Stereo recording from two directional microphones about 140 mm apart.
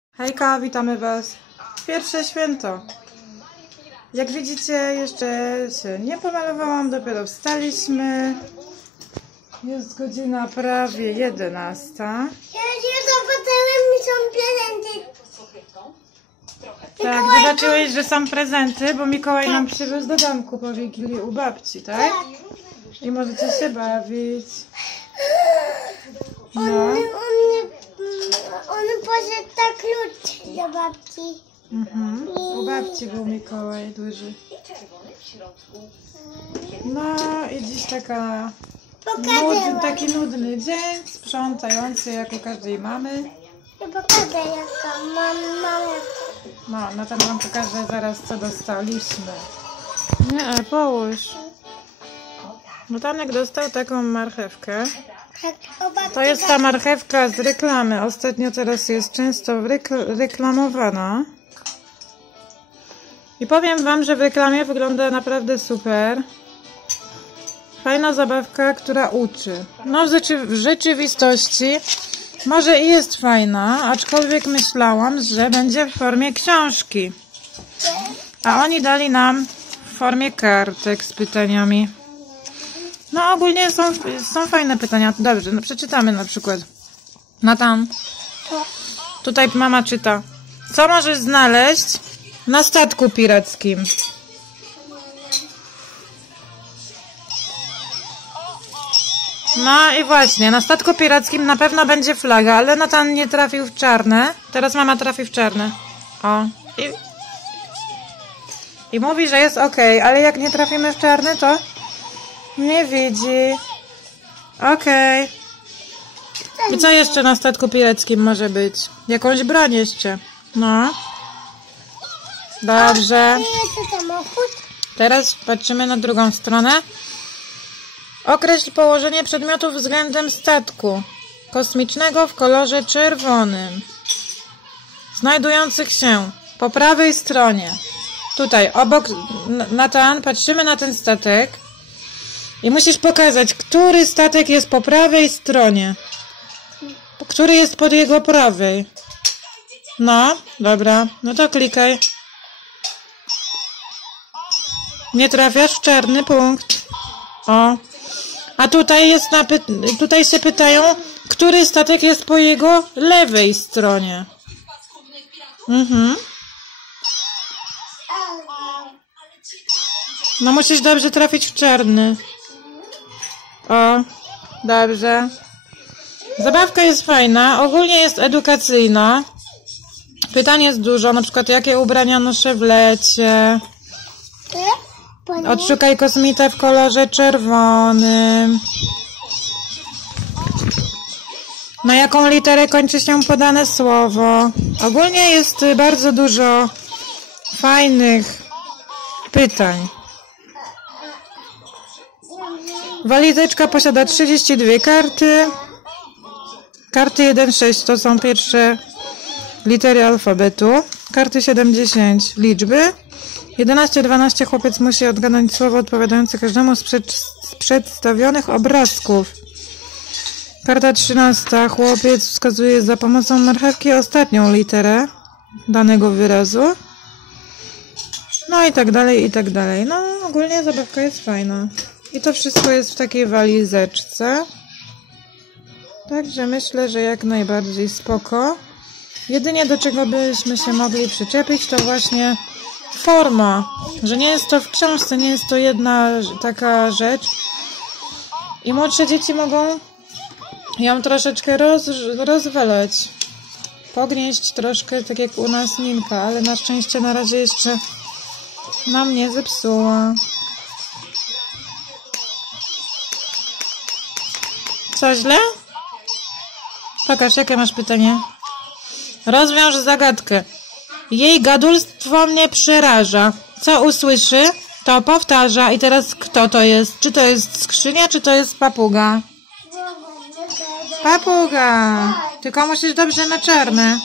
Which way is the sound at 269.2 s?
45° left (ahead or behind).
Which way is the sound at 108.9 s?
5° left (ahead or behind).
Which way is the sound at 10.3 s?
20° left (ahead or behind).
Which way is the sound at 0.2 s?
25° left (ahead or behind).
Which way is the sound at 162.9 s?
40° left (ahead or behind).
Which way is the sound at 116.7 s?
45° left (ahead or behind).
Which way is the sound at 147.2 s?
60° left (ahead or behind).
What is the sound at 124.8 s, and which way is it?
Speech, 45° left (ahead or behind).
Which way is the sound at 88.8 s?
25° left (ahead or behind).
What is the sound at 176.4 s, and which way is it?
Mantra, 40° left (ahead or behind).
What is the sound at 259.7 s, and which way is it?
Speech, 35° left (ahead or behind).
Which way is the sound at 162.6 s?
15° left (ahead or behind).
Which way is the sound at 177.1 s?
40° left (ahead or behind).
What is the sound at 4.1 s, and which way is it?
Speech, 15° left (ahead or behind).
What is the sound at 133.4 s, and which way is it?
Speech, 30° left (ahead or behind).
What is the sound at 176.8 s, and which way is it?
Speech, 55° left (ahead or behind).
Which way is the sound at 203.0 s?
85° left.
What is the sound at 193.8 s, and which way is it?
Speech, 45° left (ahead or behind).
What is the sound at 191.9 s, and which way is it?
Speech, 70° left (ahead or behind).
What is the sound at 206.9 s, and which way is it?
Speech, 90° left.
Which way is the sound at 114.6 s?
15° left (ahead or behind).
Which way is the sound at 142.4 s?
45° left (ahead or behind).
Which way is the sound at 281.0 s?
30° left (ahead or behind).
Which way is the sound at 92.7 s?
75° left (ahead or behind).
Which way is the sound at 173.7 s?
50° left (ahead or behind).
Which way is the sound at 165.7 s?
55° left (ahead or behind).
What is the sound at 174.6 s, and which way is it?
Speech, 30° left (ahead or behind).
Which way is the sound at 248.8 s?
50° left (ahead or behind).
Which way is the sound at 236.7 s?
30° left (ahead or behind).